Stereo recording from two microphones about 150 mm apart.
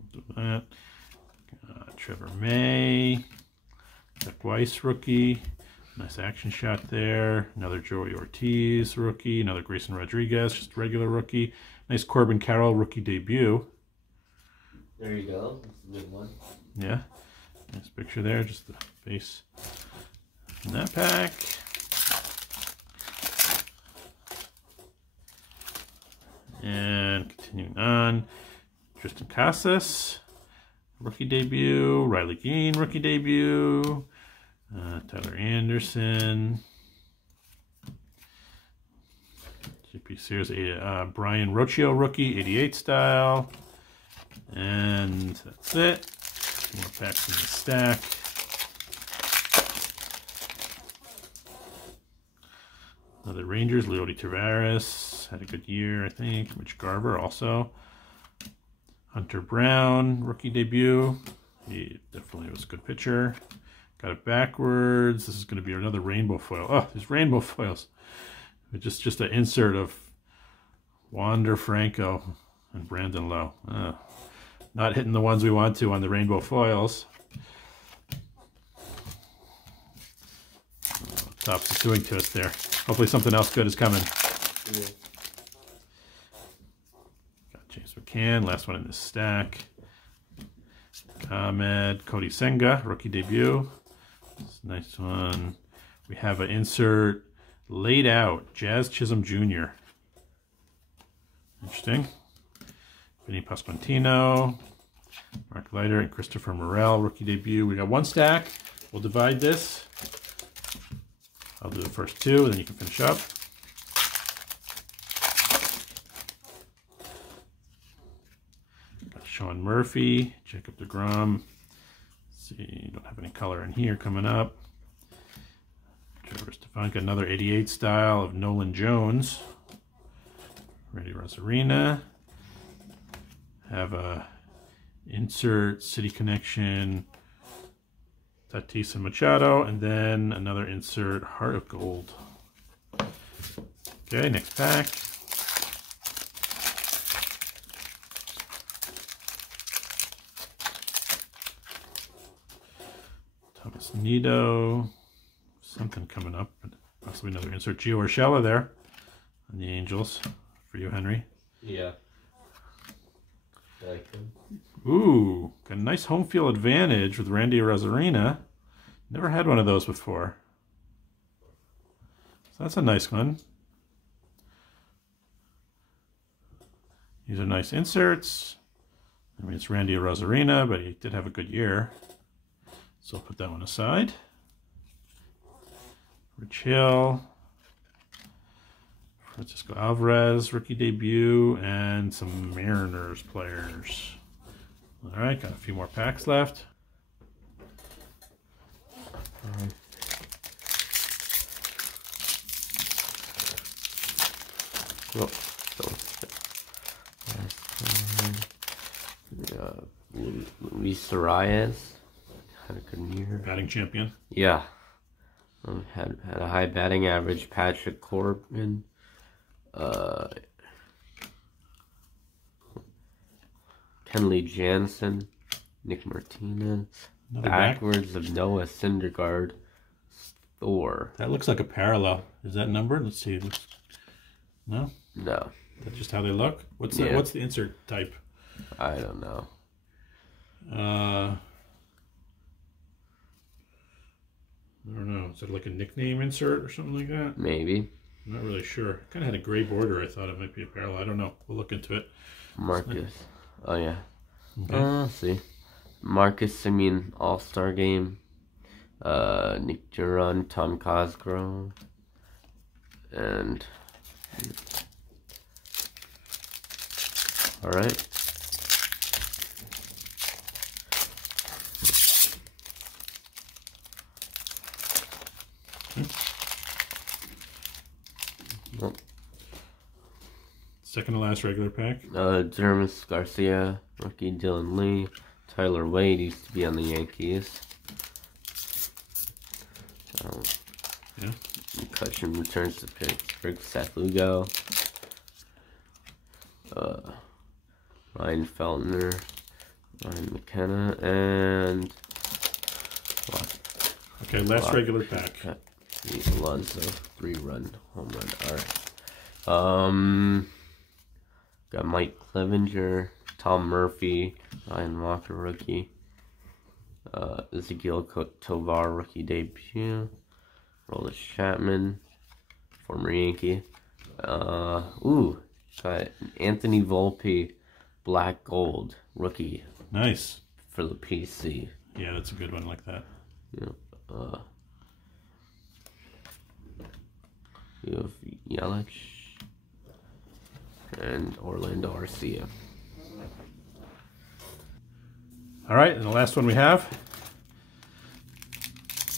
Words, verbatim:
Do that. Uh, Trevor May. Zach Weiss rookie. Nice action shot there. Another Joey Ortiz rookie. Another Grayson Rodriguez, just regular rookie. Nice Corbin Carroll rookie debut. There you go. That's a good one. Yeah. Nice picture there. Just the base in that pack. And continuing on, Tristan Casas, rookie debut. Riley Green, rookie debut. Uh, Tyler Anderson. J P Sears, uh, Brian Rocchio, rookie, eighty-eight style. And that's it. Two more packs in the stack. Another Rangers, Leody Taveras, had a good year, I think. Mitch Garver also. Hunter Brown, rookie debut. He definitely was a good pitcher. Got it backwards. This is going to be another rainbow foil. Oh, there's rainbow foils. Just, just an insert of Wander Franco and Brandon Lowe. Oh, not hitting the ones we want to on the rainbow foils. Oh, Topps is doing to us there. Hopefully something else good is coming. Yeah. Got James McCann, last one in this stack. Ahmed, Cody Senga, rookie debut. Nice one. We have an insert laid out, Jazz Chisholm Junior Interesting. Vinny Pasquantino, Mark Leiter, and Christopher Morel, rookie debut. We got one stack. We'll divide this. I'll do the first two, and then you can finish up. Got Sean Murphy, Jacob deGrom. Let's see, you don't have any color in here coming up. Trevor Stefanka, another eighty-eight style of Nolan Jones. Randy Rosarina. Have a insert City Connection Tatis and Machado, and then another insert Heart of Gold. Okay, next pack. Thomas Nido. Something coming up, but possibly another insert. Gio Urshela there on the Angels for you, Henry. Yeah. I like him. Ooh, got a nice home field advantage with Randy Rosarina. Never had one of those before. So that's a nice one. These are nice inserts. I mean, it's Randy Arozarena, but he did have a good year. So I'll put that one aside. Rich Hill. Francisco Alvarez, rookie debut, and some Mariners players. All right, got a few more packs left. Um, well, uh, Luis Arias had a good year. Batting champion. Yeah, um, had had a high batting average. Patrick Corbin. Uh, Kenley Jansen, Nick Martinez, Another backwards back. of Noah Syndergaard, Thor. That looks like a parallel. Is that numbered? Let's see. No? No. That's just how they look? What's the, yeah. what's the insert type? I don't know. Uh, I don't know. Is it like a nickname insert or something like that? Maybe. I'm not really sure. Kind of had a gray border. I thought it might be a parallel. I don't know. We'll look into it. Marcus. Oh, yeah. Okay. Uh, let's see. Marcus Semien All-Star Game. Uh, Nick Duran, Tom Cosgrove. And... Alright. Oh. Second to last regular pack. Uh, Dermis Garcia, rookie Dylan Lee, Tyler Wade used to be on the Yankees. Um, yeah. McCutcheon returns to Pittsburgh. Seth Lugo. Uh, Ryan Feltner, Ryan McKenna, and what? Okay, last Lock. regular pack. Alonso, three-run home run. All right. Um, got Mike Clevenger, Tom Murphy, Ryan Walker, rookie. Uh, Ezequiel Tovar, rookie debut. Roldis Chapman, former Yankee. Uh, ooh, got Anthony Volpe, black gold, rookie. Nice. For the P C. Yeah, that's a good one like that. Yeah. Uh, you have Yelich and Orlando Arcia. All right, and the last one we have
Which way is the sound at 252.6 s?
15° left (ahead or behind).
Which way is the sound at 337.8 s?
15° left (ahead or behind).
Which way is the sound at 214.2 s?
10° left (ahead or behind).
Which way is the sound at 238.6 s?
15° left (ahead or behind).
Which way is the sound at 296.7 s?
15° left (ahead or behind).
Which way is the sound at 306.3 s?
30° left (ahead or behind).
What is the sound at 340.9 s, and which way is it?
Speech, 10° left (ahead or behind).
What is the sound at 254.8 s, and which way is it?
Speech, 20° left (ahead or behind).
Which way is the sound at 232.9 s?
55° left (ahead or behind).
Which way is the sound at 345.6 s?
20° left (ahead or behind).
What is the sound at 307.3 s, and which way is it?
Speech, 10° left (ahead or behind).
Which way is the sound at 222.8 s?
15° left (ahead or behind).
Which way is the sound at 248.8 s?
80° left.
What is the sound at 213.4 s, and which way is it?
Speech, 65° left (ahead or behind).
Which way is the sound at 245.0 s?
75° left (ahead or behind).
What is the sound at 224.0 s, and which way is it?
Speech, 15° left (ahead or behind).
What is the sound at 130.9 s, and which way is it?
Speech, 15° left (ahead or behind).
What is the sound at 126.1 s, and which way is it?
Speech, 10° left (ahead or behind).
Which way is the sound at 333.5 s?
15° left (ahead or behind).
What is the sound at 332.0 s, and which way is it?
Speech, 70° left (ahead or behind).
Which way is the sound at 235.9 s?
65° left (ahead or behind).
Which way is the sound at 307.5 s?
20° left (ahead or behind).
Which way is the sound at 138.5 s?
20° left (ahead or behind).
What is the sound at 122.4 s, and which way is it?
Speech, 20° left (ahead or behind).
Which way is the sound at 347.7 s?
10° left (ahead or behind).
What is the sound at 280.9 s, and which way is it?
Speech, 70° left (ahead or behind).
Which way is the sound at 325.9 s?
10° left (ahead or behind).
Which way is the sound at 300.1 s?
15° left (ahead or behind).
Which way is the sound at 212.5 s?
10° left (ahead or behind).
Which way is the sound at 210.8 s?
25° left (ahead or behind).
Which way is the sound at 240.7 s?
80° left.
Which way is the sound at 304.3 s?
70° left (ahead or behind).